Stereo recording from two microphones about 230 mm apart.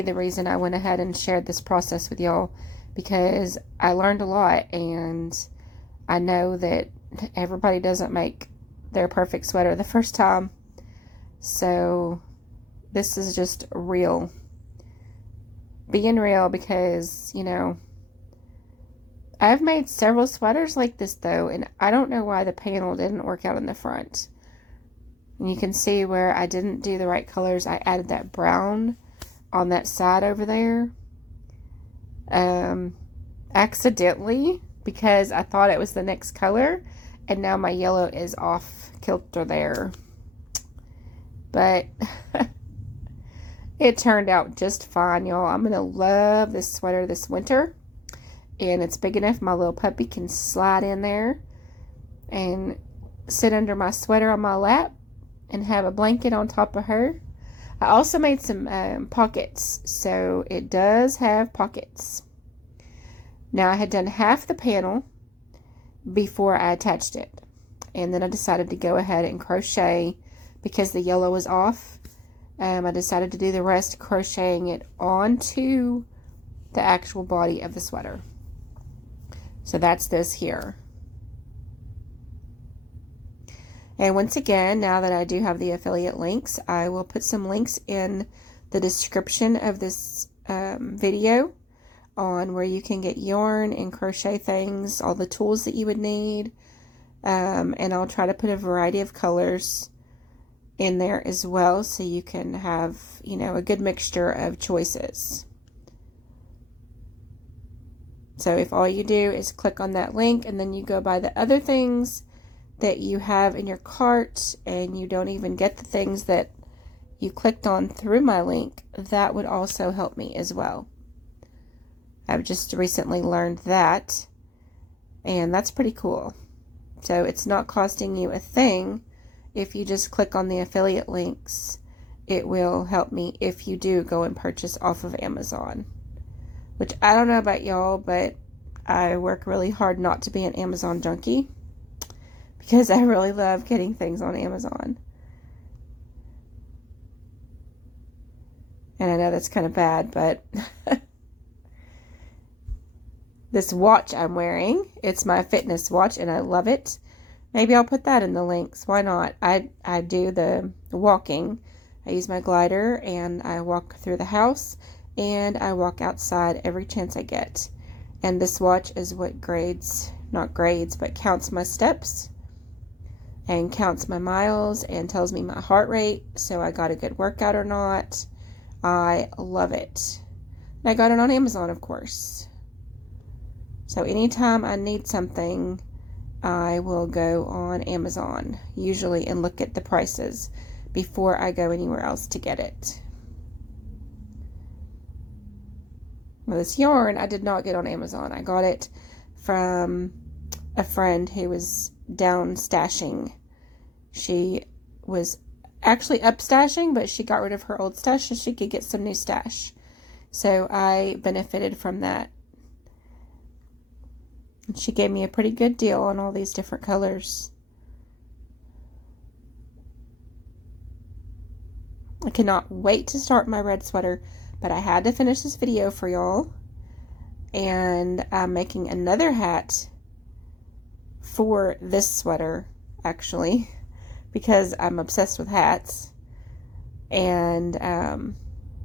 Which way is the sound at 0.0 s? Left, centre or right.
Centre.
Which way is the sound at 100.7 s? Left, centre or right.
Centre.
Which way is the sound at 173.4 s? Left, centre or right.
Centre.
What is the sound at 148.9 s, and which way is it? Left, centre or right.
Speech, centre.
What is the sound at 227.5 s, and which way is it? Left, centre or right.
A woman's voice, centre.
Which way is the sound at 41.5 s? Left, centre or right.
Centre.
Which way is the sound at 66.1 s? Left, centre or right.
Centre.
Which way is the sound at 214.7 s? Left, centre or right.
Centre.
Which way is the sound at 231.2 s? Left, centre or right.
Centre.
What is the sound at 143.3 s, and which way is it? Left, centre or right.
Speech, centre.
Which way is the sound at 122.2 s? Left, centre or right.
Centre.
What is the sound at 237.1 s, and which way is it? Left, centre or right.
A woman's voice, centre.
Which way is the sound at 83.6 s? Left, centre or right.
Centre.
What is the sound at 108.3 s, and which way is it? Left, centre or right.
A woman's voice, centre.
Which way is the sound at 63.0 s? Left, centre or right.
Centre.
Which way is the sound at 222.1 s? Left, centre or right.
Centre.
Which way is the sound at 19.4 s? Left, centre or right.
Centre.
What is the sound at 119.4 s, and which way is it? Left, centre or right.
Speech, centre.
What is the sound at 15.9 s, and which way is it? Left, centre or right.
A woman's voice, centre.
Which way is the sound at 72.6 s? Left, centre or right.
Centre.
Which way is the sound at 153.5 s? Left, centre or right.
Centre.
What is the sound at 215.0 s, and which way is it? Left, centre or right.
A woman's voice, centre.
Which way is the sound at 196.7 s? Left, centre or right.
Centre.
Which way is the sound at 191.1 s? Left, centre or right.
Centre.